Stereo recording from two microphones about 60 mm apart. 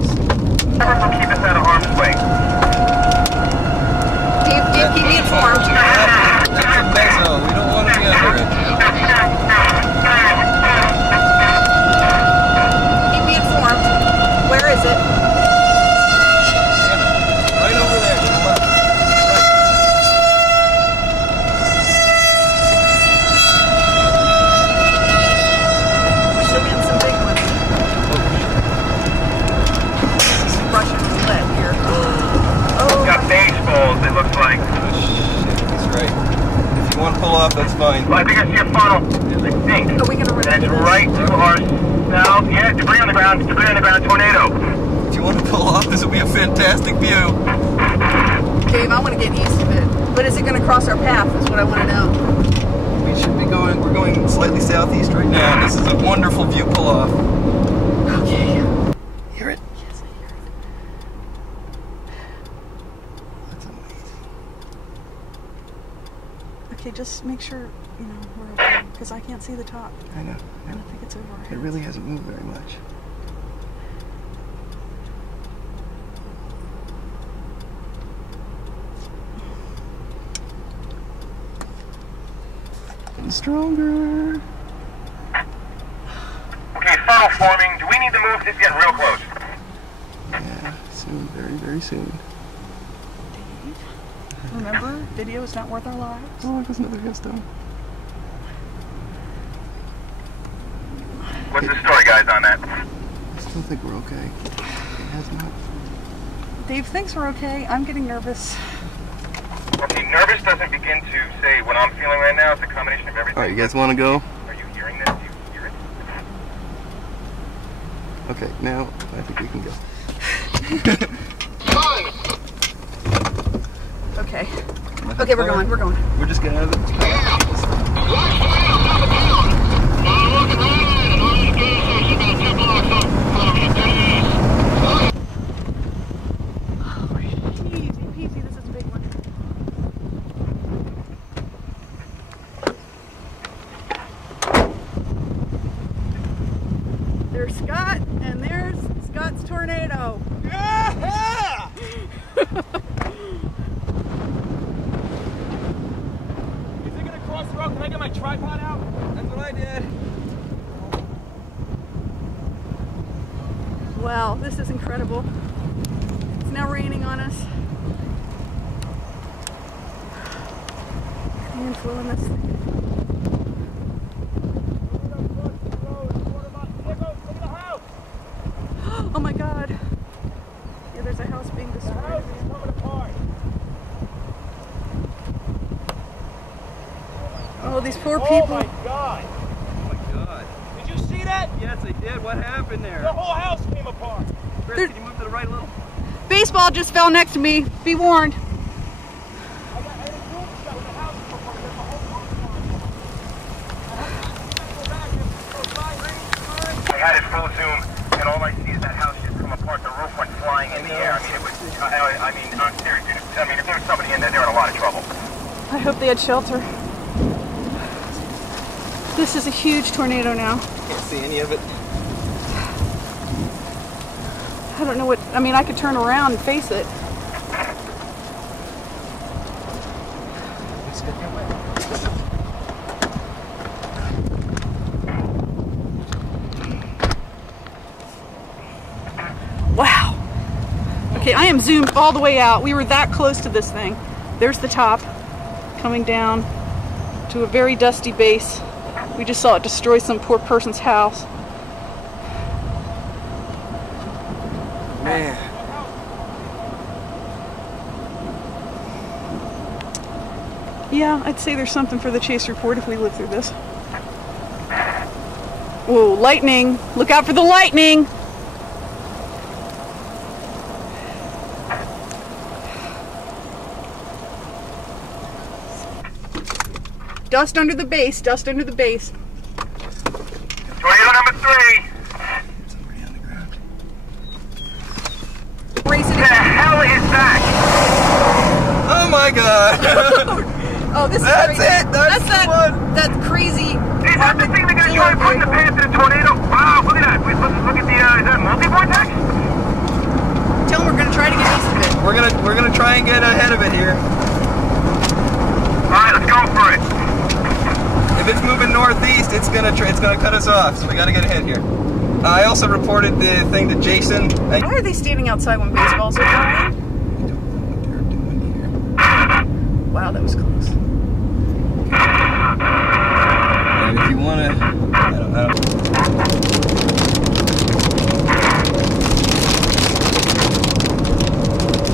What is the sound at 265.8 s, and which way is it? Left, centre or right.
Speech, left.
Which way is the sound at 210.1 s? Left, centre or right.
Left.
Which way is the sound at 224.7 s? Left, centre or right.
Left.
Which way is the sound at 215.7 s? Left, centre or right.
Left.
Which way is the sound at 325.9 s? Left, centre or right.
Left.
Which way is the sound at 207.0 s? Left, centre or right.
Left.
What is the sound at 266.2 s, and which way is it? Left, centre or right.
Speech, left.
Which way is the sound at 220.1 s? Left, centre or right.
Left.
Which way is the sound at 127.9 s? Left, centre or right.
Right.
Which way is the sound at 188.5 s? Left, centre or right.
Right.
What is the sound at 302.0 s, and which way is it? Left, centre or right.
Speech, right.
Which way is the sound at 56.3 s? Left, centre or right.
Right.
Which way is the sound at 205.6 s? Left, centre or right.
Left.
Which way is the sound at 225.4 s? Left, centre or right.
Left.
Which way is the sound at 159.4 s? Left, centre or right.
Centre.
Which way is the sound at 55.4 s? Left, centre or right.
Right.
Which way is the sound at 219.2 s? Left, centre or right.
Left.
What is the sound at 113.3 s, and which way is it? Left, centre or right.
Speech, right.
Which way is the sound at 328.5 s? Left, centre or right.
Left.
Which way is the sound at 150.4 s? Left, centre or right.
Centre.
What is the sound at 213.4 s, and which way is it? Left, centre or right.
Vehicle, left.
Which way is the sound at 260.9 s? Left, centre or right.
Centre.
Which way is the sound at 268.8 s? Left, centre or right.
Centre.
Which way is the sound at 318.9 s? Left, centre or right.
Centre.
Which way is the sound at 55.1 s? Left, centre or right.
Right.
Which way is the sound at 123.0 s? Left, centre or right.
Centre.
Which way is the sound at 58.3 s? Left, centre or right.
Centre.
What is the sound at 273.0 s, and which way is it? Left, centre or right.
Rain, centre.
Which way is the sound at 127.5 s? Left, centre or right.
Right.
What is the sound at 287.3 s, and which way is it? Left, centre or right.
Vehicle, left.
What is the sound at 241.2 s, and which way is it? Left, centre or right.
Speech, left.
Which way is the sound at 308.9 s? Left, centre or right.
Right.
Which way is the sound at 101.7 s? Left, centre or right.
Left.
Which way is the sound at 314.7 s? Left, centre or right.
Left.